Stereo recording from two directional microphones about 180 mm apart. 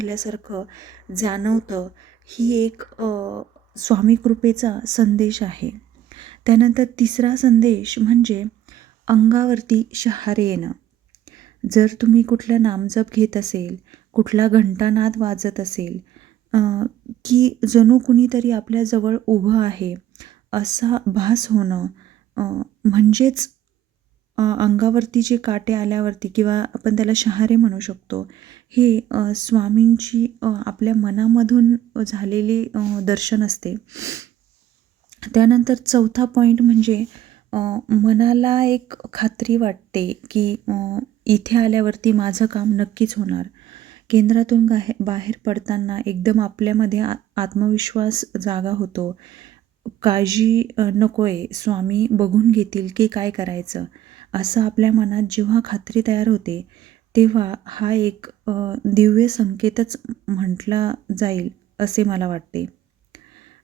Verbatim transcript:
केल्यासारखं जाणवतं. ही एक स्वामी कृपेचा संदेश आहे. त्यानंतर तिसरा संदेश म्हणजे अंगावरती शहारे येणं. जर तुम्ही कुठला नामजप घेत असेल, कुठला घंटानाद वाजत असेल, की जणू कुणीतरी आपल्याजवळ उभं आहे असा भास होणं, म्हणजेच अंगावरती जे काटे आल्यावरती किंवा आपण त्याला शहारे म्हणू शकतो, हे स्वामींची आपल्या मनामधून झालेले दर्शन असते. त्यानंतर चौथा पॉईंट म्हणजे मनाला एक खात्री वाटते की इथे आल्यावरती माझं काम नक्कीच होणार. केंद्रातून बाहे बाहेर पडताना एकदम आपल्यामध्ये आ आत्मविश्वास जागा होतो. काळजी नको आहे, स्वामी बघून घेतील की काय करायचं, असं आपल्या मनात जेव्हा खात्री तयार होते तेव्हा हा एक दिव्य संकेतच म्हटला जाईल असे मला वाटते.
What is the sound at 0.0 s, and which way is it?
Speech, 20° right (ahead or behind).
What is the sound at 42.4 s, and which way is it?
Speech, 25° right (ahead or behind).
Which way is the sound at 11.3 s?
20° right (ahead or behind).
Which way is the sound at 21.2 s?
20° right (ahead or behind).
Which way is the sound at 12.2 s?
20° right (ahead or behind).